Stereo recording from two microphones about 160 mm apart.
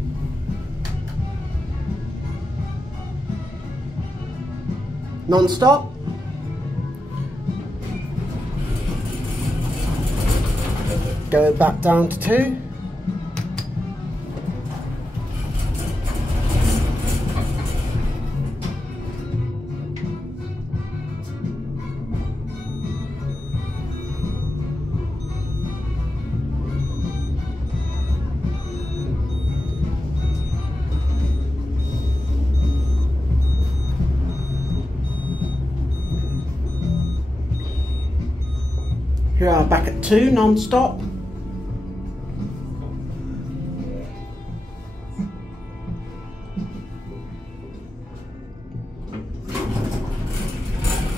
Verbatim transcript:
Non-stop. Go back down to two. Here we are back at two, non-stop.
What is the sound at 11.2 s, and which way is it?
Speech, 10° right (ahead or behind).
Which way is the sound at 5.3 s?
25° right (ahead or behind).